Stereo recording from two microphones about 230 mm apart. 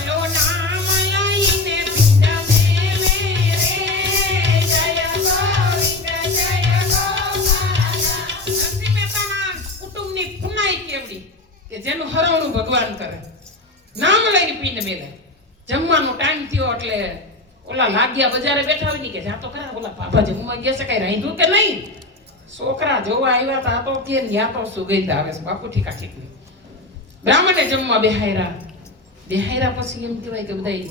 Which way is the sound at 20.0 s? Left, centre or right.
Right.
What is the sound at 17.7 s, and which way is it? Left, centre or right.
A woman's voice, right.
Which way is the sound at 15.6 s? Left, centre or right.
Right.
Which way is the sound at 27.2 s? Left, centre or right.
Right.